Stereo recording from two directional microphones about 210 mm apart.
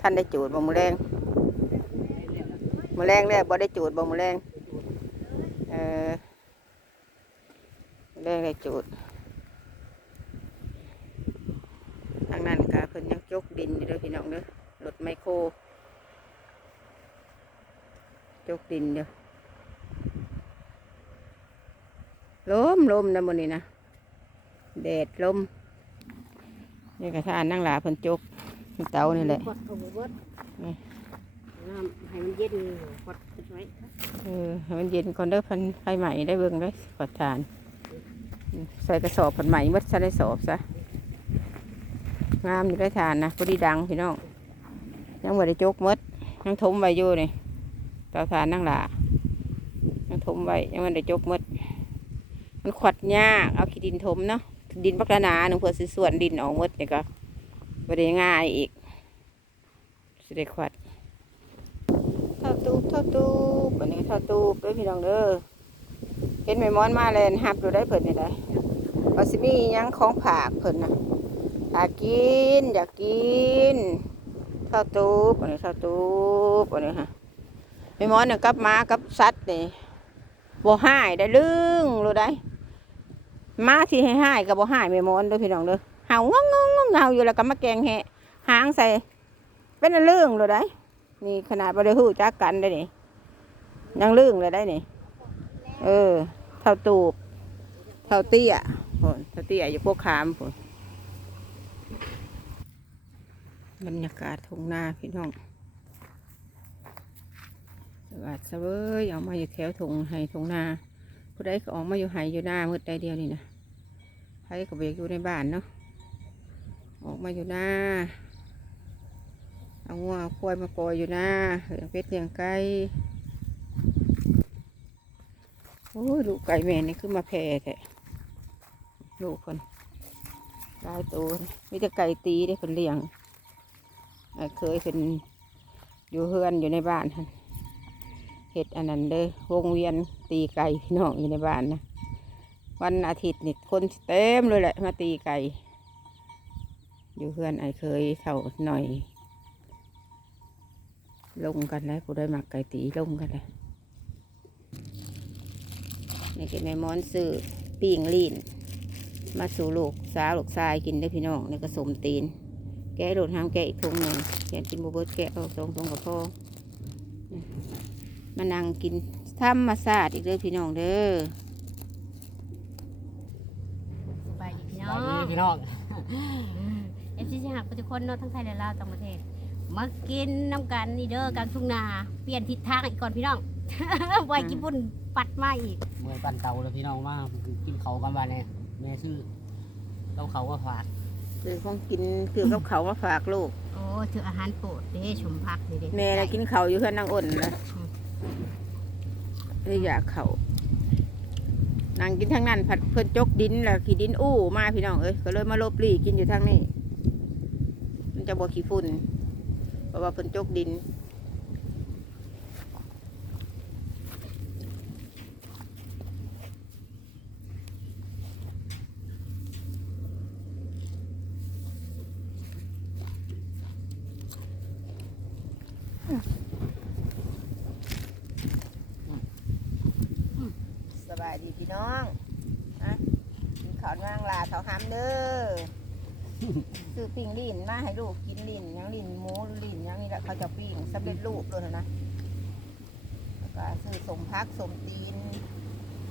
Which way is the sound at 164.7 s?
5° right (ahead or behind).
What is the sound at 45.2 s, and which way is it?
Speech, 15° left (ahead or behind).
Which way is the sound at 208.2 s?
5° left (ahead or behind).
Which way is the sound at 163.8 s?
10° left (ahead or behind).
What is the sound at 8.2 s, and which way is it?
Speech, 5° left (ahead or behind).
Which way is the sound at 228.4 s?
35° left (ahead or behind).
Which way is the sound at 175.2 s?
20° left (ahead or behind).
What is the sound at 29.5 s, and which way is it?
Speech, 15° right (ahead or behind).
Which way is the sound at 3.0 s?
Centre (ahead or behind).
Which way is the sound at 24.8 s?
Centre (ahead or behind).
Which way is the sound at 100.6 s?
40° right (ahead or behind).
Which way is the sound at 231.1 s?
15° right (ahead or behind).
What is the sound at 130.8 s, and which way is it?
Speech, centre (ahead or behind).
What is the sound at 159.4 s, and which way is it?
Speech, 10° right (ahead or behind).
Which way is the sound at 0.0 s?
Centre (ahead or behind).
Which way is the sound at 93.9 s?
10° right (ahead or behind).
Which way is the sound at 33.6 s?
10° right (ahead or behind).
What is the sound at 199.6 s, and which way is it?
Speech, 5° left (ahead or behind).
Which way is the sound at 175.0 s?
5° right (ahead or behind).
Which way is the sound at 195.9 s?
10° left (ahead or behind).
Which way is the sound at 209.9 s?
5° left (ahead or behind).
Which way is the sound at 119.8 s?
Centre (ahead or behind).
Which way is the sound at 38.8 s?
10° right (ahead or behind).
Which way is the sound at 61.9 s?
Centre (ahead or behind).